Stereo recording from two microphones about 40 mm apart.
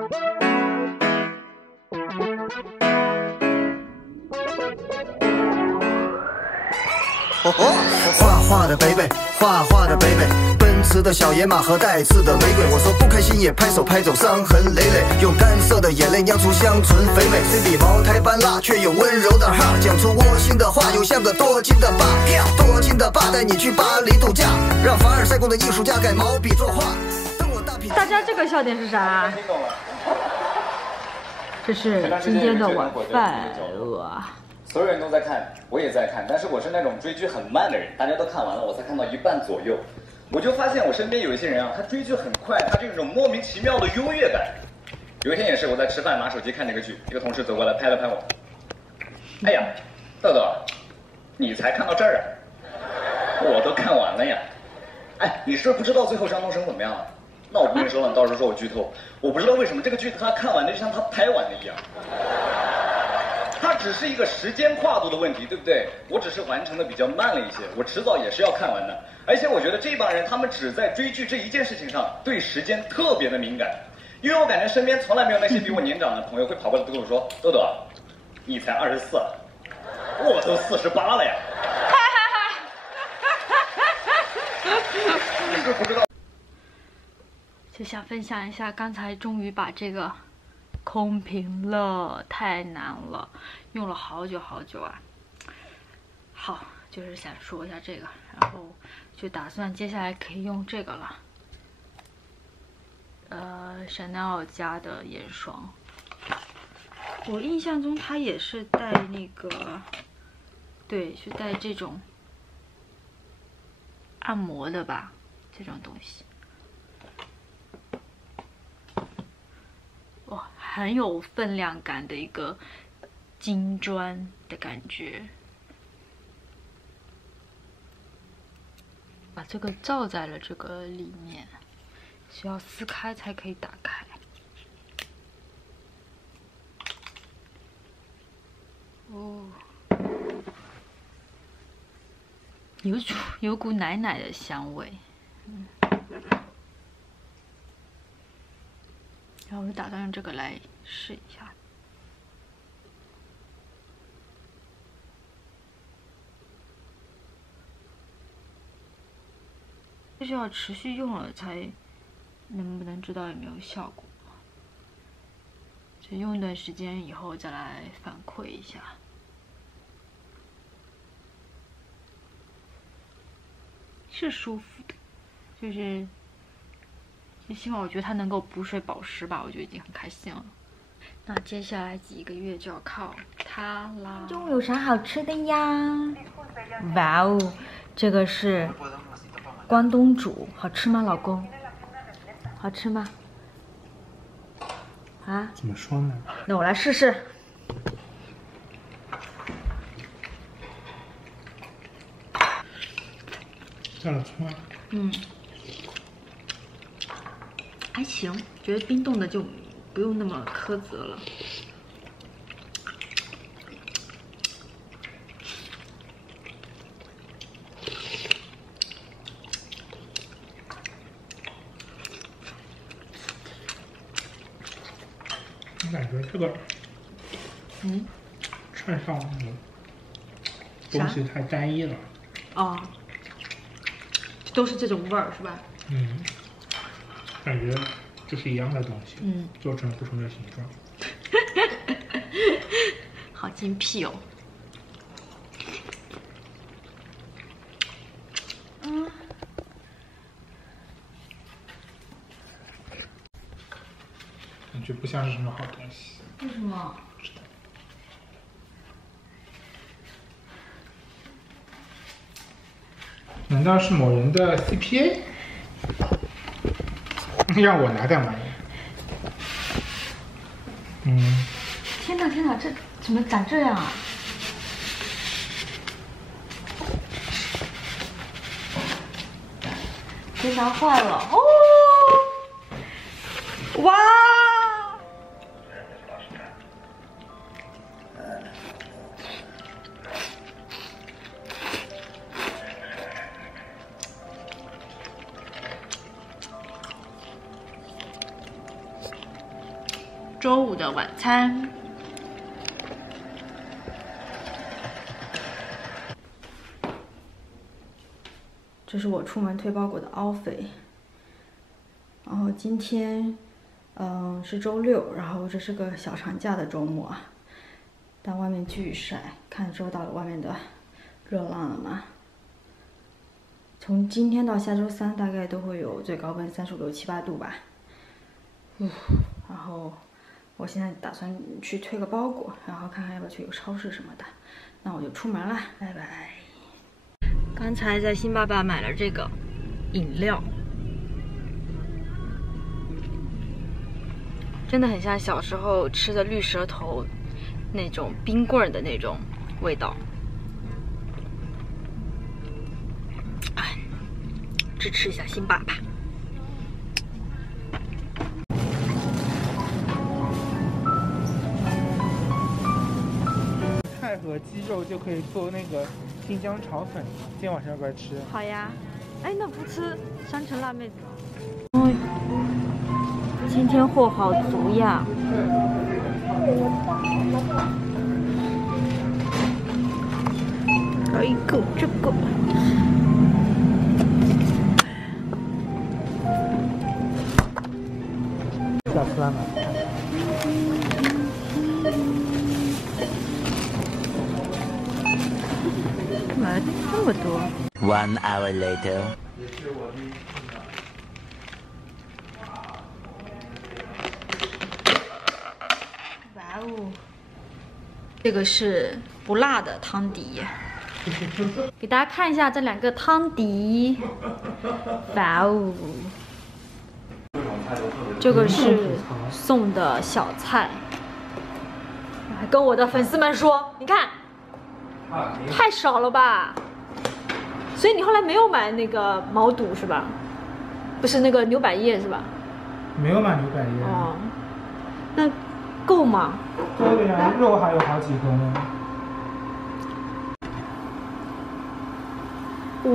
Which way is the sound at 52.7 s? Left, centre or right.
Left.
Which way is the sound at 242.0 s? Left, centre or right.
Centre.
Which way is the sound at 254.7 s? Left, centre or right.
Centre.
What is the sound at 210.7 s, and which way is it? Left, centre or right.
Speech, centre.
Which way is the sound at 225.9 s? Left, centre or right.
Centre.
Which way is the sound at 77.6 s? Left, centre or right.
Centre.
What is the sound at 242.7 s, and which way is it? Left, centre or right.
A woman's voice, centre.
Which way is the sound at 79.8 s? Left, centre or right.
Left.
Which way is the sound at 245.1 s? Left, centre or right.
Centre.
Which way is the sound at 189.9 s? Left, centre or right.
Centre.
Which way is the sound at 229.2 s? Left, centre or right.
Centre.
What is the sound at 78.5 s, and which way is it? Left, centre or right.
Speech, left.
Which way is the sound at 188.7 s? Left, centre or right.
Centre.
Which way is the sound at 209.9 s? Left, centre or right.
Centre.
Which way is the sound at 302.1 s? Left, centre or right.
Right.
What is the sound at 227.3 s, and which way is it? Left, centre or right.
Mechanisms, centre.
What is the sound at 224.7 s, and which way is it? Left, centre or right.
Mechanisms, centre.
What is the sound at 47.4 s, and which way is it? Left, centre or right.
A man's voice, centre.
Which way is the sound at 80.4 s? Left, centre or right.
Left.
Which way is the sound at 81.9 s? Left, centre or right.
Centre.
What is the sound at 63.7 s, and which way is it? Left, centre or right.
A man's voice, left.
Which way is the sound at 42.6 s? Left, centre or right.
Centre.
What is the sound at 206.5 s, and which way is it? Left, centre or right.
Biting, right.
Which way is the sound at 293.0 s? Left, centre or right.
Centre.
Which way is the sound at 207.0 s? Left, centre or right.
Right.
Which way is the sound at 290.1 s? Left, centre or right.
Centre.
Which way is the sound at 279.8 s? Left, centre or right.
Centre.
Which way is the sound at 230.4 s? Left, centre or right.
Centre.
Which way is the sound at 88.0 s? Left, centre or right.
Centre.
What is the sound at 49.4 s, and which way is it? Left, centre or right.
A man's voice, left.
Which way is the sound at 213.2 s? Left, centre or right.
Right.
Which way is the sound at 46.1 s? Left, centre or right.
Centre.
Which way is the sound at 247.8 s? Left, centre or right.
Right.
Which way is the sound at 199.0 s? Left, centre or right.
Centre.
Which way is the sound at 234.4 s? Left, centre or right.
Centre.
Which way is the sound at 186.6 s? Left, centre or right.
Centre.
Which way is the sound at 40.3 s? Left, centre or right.
Left.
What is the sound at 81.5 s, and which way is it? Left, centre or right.
Chuckle, left.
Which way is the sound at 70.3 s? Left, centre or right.
Left.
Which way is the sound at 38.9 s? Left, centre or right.
Centre.